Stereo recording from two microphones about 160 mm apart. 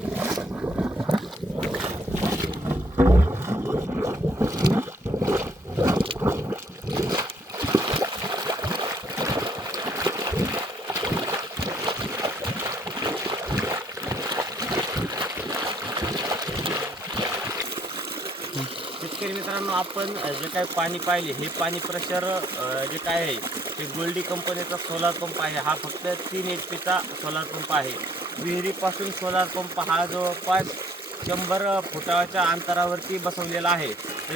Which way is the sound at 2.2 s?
15° right (ahead or behind).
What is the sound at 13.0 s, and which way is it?
Boat, 25° right (ahead or behind).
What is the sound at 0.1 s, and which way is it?
Boat, 15° right (ahead or behind).